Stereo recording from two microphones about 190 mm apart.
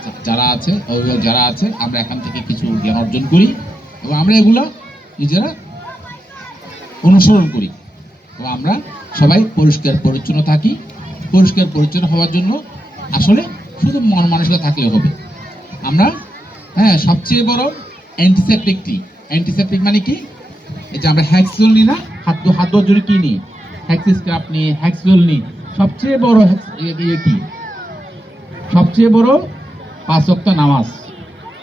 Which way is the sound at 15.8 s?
50° left (ahead or behind).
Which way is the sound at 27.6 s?
45° right (ahead or behind).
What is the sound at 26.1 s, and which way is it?
Speech, 85° right.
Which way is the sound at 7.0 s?
50° left (ahead or behind).